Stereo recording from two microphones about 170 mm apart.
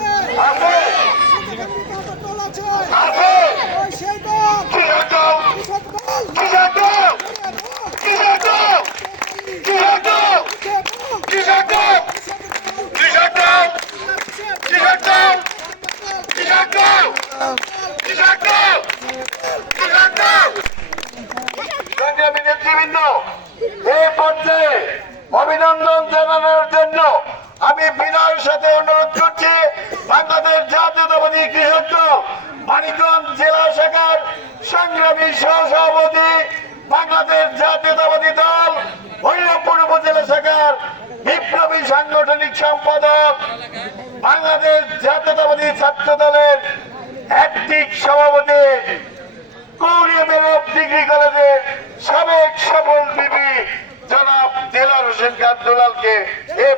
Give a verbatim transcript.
নেতৃবৃন্দ এই পর্যায়ে অভিনন্দন জানানোর জন্য আমি বিনয়ের সাথে অনুরোধ করছি বাংলাদেশ জাতীয়তাবাদী কৃষক দল মানিকগঞ্জ জেলা শাখার সংগ্রামী সহসভাপতি, বাংলাদেশ জাতীয়তাবাদী দল ভৈরবপুর উপজেলা শাখার বিপ্লবী সাংগঠনিক সম্পাদক, বাংলাদেশ জাতীয়তাবাদী ছাত্র দলের অ্যাক্টিভ সভাপতি, ডিগ্রি কলেজের সাবেক সফল বিবি জনাব দিলার হোসেন খান দুলালকে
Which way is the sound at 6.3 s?
50° left (ahead or behind).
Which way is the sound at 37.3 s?
50° left (ahead or behind).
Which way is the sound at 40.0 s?
50° left (ahead or behind).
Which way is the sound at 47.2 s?
45° left (ahead or behind).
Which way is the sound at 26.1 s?
35° left (ahead or behind).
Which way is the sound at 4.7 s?
45° left (ahead or behind).